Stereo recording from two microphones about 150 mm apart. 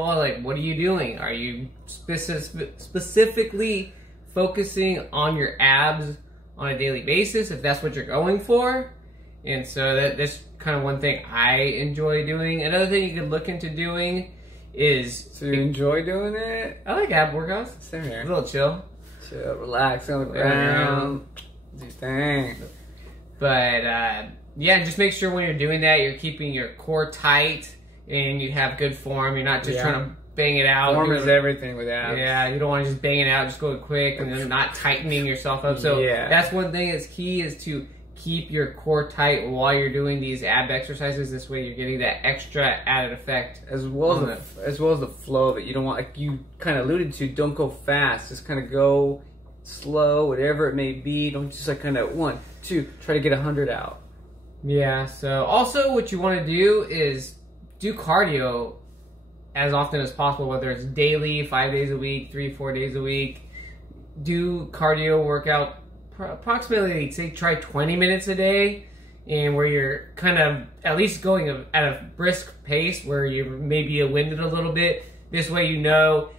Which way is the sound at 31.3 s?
10° left (ahead or behind).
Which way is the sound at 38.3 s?
20° right (ahead or behind).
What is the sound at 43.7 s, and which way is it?
Speech, 10° left (ahead or behind).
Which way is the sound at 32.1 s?
10° right (ahead or behind).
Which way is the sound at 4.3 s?
15° right (ahead or behind).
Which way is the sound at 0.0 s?
15° right (ahead or behind).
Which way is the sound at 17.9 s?
10° left (ahead or behind).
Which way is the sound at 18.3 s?
15° right (ahead or behind).